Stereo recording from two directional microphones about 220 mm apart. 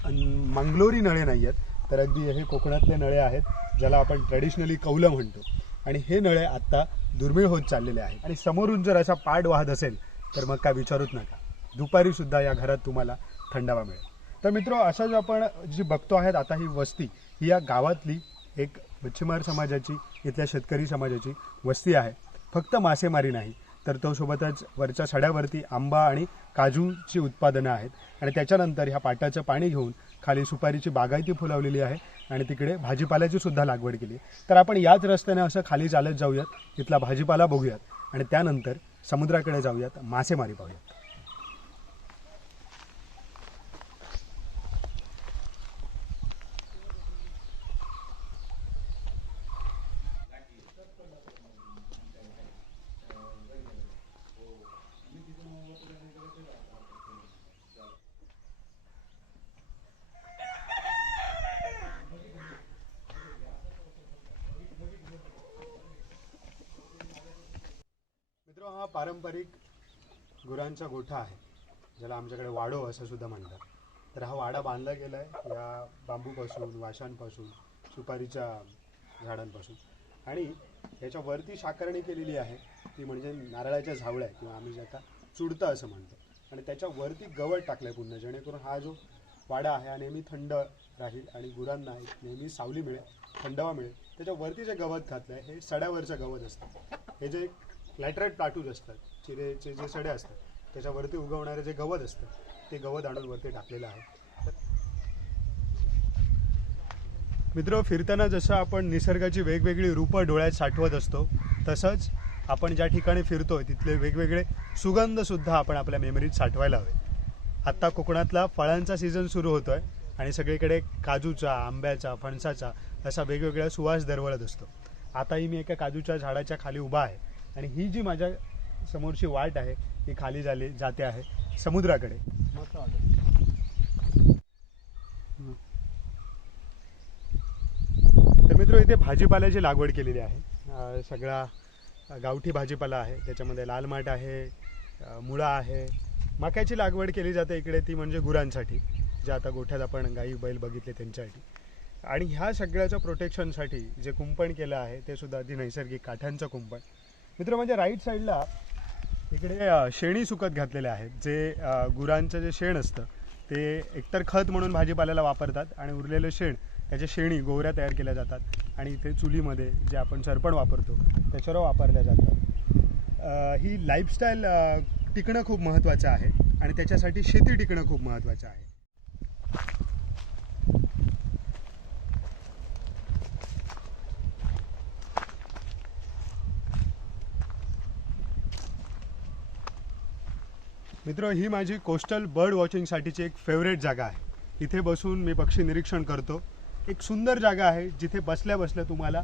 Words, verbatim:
मंगलोरी नळे नाही आहेत, तर अगदी हे कोकणातले नळे आहेत ज्याला आपण ट्रेडिशनली कौलं म्हणतो. आणि हे नळे आत्ता दुर्मिळ होत चाललेले आहेत. आणि समोरून जर असा पाड वाहत असेल तर मग काय विचारूच नका, दुपारी सुद्धा या घरात तुम्हाला थंडावा मिळेल. तर मित्रो, अशा जो आपण जी बघतो आहेत आता ही वस्ती, ही या गावातली एक मच्छीमार समाजाची, इथल्या शेतकरी समाजाची वस्ती आहे. फक्त मासेमारी नाही तर तो सोबतच वरच्या सड्यावरती आंबा आणि काजूची उत्पादनं आहेत. आणि त्याच्यानंतर ह्या पाटाचं पाणी घेऊन खाली सुपारीची बागायती फुलवलेली आहे आणि तिकडे भाजीपाल्याची सुद्धा लागवड केली. तर आपण याच रस्त्याने असं खाली चालत जाऊयात, इथला भाजीपाला बघूयात आणि त्यानंतर समुद्राकडे जाऊयात, मासेमारी पाहूयात. हा पारंपरिक गुरांचा गोठा आहे, ज्याला आमच्याकडे वाडो असं सुद्धा म्हणतात. तर हा वाडा बांधला गेला आहे या बांबूपासून, वाशांपासून, सुपारीच्या झाडांपासून. आणि याच्यावरती शाकारणी केलेली आहे ती म्हणजे नारळाच्या झावळ्या किंवा आम्ही ज्याचा चुडता असं म्हणतो. आणि त्याच्यावरती गवत टाकलं आहे पुन्हा, जेणेकरून हा जो वाडा आहे हा नेहमी थंड राहील आणि गुरांना नेहमी सावली मिळेल, थंडावा मिळेल. त्याच्यावरती जे गवत घातलं आहे हे सड्यावरचं गवत असतं. हे जे लॅटराईट प्लाटूज असतात, चिरेचे जे सडे असतात त्याच्यावरती उगवणारे जे गवत असतं ते गवत आणून वरती टाकलेलं आहे. मित्र, फिरताना जसं आपण निसर्गाची वेगवेगळी रूपं डोळ्यात साठवत असतो, तसंच आपण ज्या ठिकाणी फिरतोय तिथले वेगवेगळे सुगंधसुद्धा आपण आपल्या मेमरीत साठवायला हवे. आत्ता कोकणातला फळांचा सीझन सुरू होतोय आणि सगळीकडे काजूचा, आंब्याचा, फणसाचा असा वेगवेगळा सुवास दरवळत असतो. आताही मी एका काजूच्या झाडाच्या खाली उभा आहे आणि ही जी माझ्या समोरची वाट आहे ही खाली झाली जाते आहे समुद्राकडे. तर मित्र, इथे भाजीपाल्याची लागवड केलेली आहे. सगळा गावठी भाजीपाला आहे, त्याच्यामध्ये लाल माठ आहे, मुळा आहे. मक्याची लागवड केली जाते इकडे, ती म्हणजे गुरांसाठी, जे आता गोठ्यात आपण गाई बैल बघितले त्यांच्यासाठी. आणि ह्या सगळ्याच्या प्रोटेक्शनसाठी जे कुंपण केलं आहे ते सुद्धा अगदी नैसर्गिक काठांचं कुंपण. मित्र, म्हणजे राईट साईडला इकडे शेणी सुकत घातलेले आहेत, जे गुरांचं जे शेण असतं ते एकतर खत म्हणून भाजीपाल्याला वापरतात आणि उरलेलं शेण त्याच्या शेणी गोवऱ्या तयार केल्या जातात आणि इथे चुलीमध्ये जे आपण सरपण वापरतो त्याच्यावर वापरल्या जातात. ही लाईफस्टाईल टिकणं खूप महत्त्वाचं आहे आणि त्याच्यासाठी शेती टिकणं खूप महत्त्वाचं आहे. मित्र, ही माझी कोस्टल बर्ड वॉचिंगसाठीची एक फेवरेट जागा आहे. इथे बसून मी पक्षी निरीक्षण करतो. एक सुंदर जागा आहे जिथे बसल्या बसल्या तुम्हाला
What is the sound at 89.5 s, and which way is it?
Speech, 20° left (ahead or behind).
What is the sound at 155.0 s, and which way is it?
A man's voice, 5° right (ahead or behind).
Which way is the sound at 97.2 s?
20° left (ahead or behind).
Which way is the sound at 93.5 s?
25° left (ahead or behind).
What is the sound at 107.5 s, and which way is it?
Speech, 5° left (ahead or behind).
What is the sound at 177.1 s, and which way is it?
Speech, 50° right (ahead or behind).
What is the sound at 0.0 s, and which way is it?
A man's voice, 10° left (ahead or behind).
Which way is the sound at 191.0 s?
5° right (ahead or behind).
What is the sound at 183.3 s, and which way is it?
Walk, 10° left (ahead or behind).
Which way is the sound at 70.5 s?
20° left (ahead or behind).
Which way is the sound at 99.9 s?
15° left (ahead or behind).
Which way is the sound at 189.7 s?
5° left (ahead or behind).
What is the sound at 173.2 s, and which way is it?
Speech, 30° right (ahead or behind).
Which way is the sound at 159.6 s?
5° right (ahead or behind).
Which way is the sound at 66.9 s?
45° left (ahead or behind).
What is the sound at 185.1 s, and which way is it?
Walk, 10° left (ahead or behind).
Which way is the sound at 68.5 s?
20° left (ahead or behind).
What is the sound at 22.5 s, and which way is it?
A man's voice, 10° left (ahead or behind).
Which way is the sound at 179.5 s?
10° left (ahead or behind).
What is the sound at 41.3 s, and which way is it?
Bird, 45° left (ahead or behind).